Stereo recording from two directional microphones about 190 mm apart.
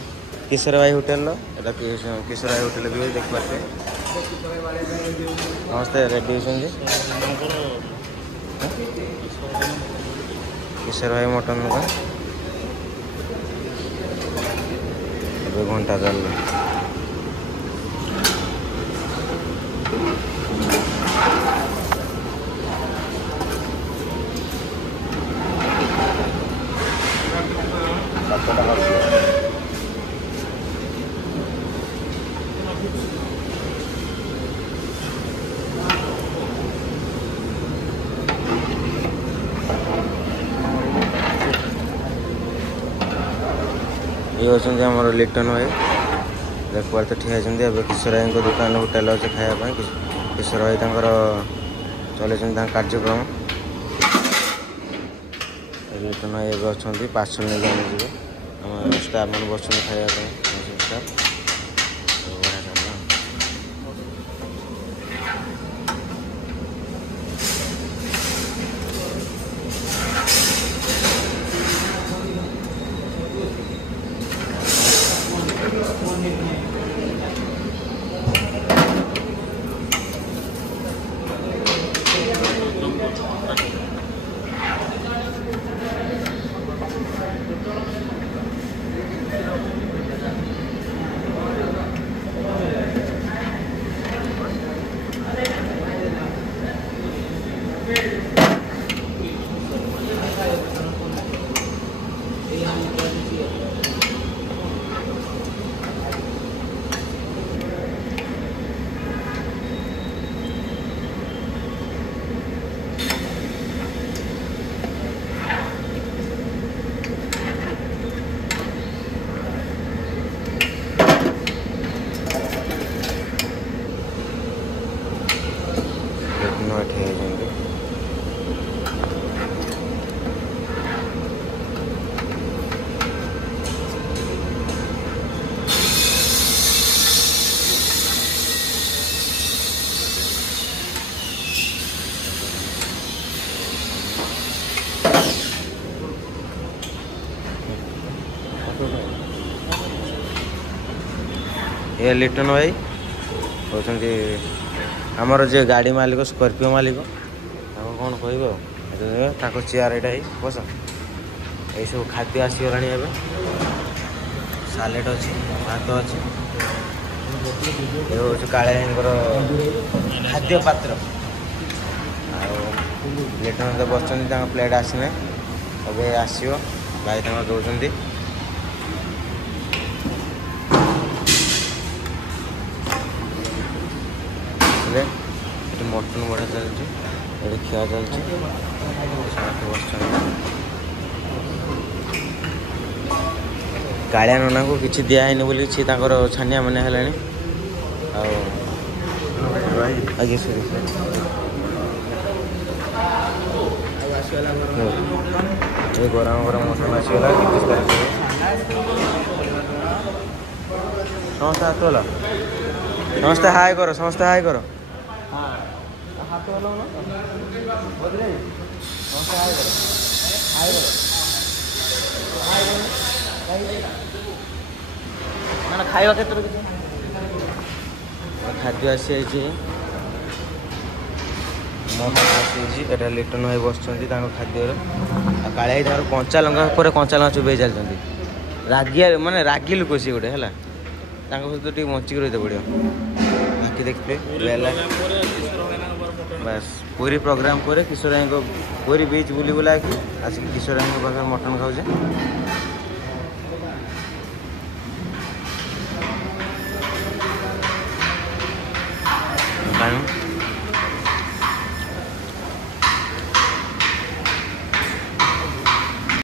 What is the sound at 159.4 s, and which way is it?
Speech, 10° right (ahead or behind).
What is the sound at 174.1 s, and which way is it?
Speech, 15° right (ahead or behind).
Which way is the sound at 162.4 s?
10° right (ahead or behind).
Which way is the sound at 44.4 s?
25° right (ahead or behind).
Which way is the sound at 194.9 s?
25° right (ahead or behind).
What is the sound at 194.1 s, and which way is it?
Speech, 10° right (ahead or behind).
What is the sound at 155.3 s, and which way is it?
Speech, 15° right (ahead or behind).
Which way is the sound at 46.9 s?
15° right (ahead or behind).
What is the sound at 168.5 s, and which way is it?
A man's voice, 5° right (ahead or behind).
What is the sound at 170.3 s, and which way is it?
A man's voice, 5° right (ahead or behind).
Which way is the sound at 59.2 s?
5° right (ahead or behind).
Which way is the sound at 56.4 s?
15° right (ahead or behind).